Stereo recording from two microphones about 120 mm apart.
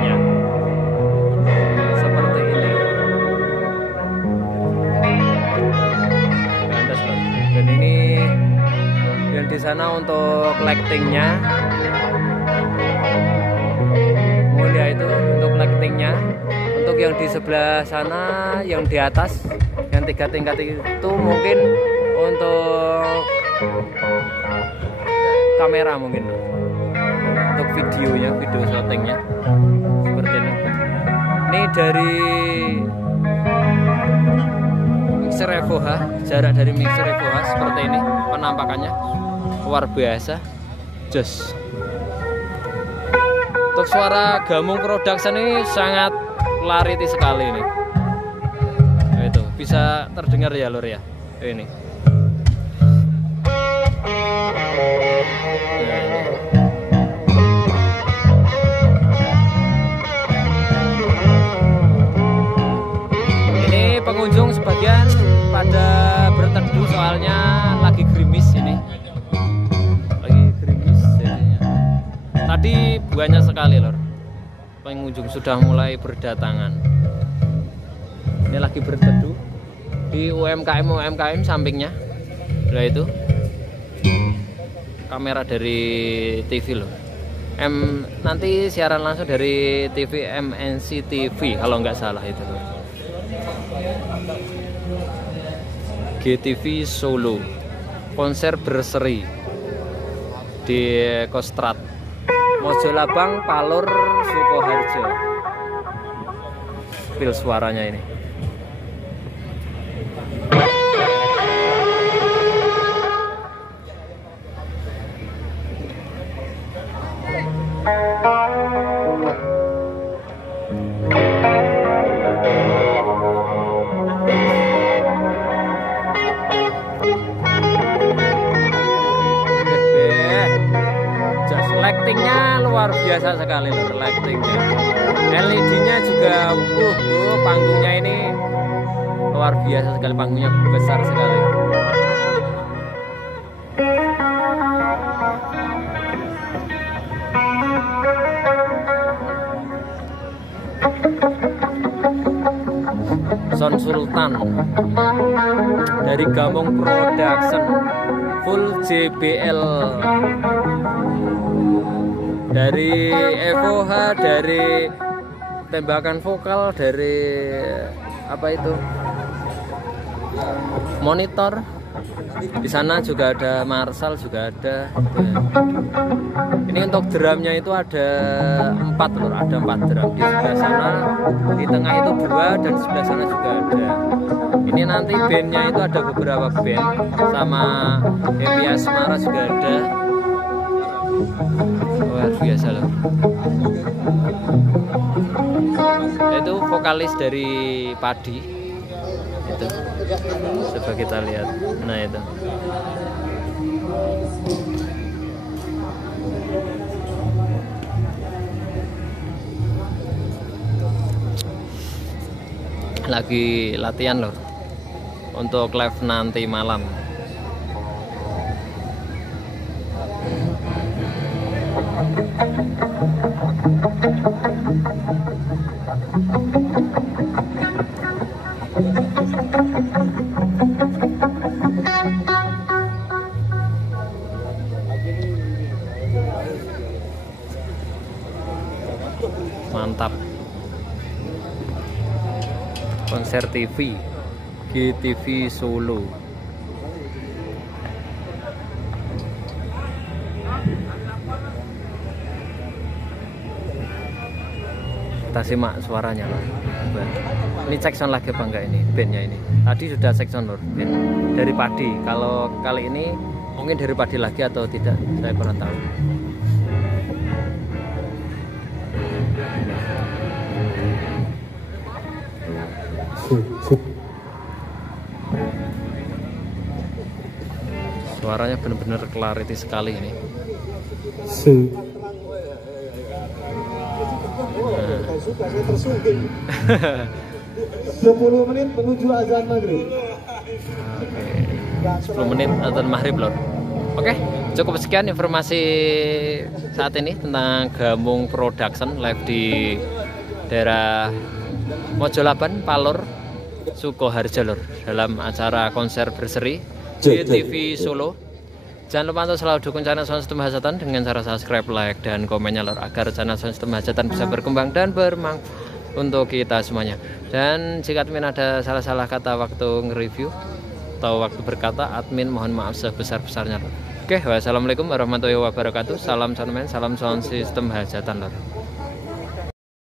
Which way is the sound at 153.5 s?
35° right (ahead or behind).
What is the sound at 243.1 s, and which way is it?
Speech, 20° right (ahead or behind).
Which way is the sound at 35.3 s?
20° right (ahead or behind).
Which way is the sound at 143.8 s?
15° left (ahead or behind).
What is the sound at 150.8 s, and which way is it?
Music, 30° left (ahead or behind).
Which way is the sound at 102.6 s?
25° right (ahead or behind).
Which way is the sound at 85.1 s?
Centre (ahead or behind).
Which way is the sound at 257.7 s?
30° right (ahead or behind).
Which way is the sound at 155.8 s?
40° right (ahead or behind).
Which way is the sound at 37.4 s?
10° left (ahead or behind).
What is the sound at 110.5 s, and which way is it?
Music, 15° left (ahead or behind).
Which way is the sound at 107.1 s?
20° right (ahead or behind).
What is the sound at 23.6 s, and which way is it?
Music, 35° left (ahead or behind).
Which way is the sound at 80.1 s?
30° right (ahead or behind).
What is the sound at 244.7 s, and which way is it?
Speech, 35° right (ahead or behind).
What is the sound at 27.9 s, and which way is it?
Speech, 25° right (ahead or behind).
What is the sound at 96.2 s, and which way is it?
Speech, centre (ahead or behind).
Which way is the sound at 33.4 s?
10° left (ahead or behind).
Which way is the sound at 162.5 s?
35° right (ahead or behind).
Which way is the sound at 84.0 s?
90° left.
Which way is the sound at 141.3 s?
20° left (ahead or behind).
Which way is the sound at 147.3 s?
Centre (ahead or behind).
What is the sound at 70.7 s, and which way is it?
Bass guitar, 25° left (ahead or behind).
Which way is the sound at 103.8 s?
15° left (ahead or behind).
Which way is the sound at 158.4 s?
35° right (ahead or behind).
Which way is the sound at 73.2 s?
Centre (ahead or behind).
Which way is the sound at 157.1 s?
25° right (ahead or behind).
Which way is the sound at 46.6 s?
Centre (ahead or behind).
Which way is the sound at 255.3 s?
25° right (ahead or behind).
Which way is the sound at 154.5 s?
40° left (ahead or behind).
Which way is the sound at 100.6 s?
Centre (ahead or behind).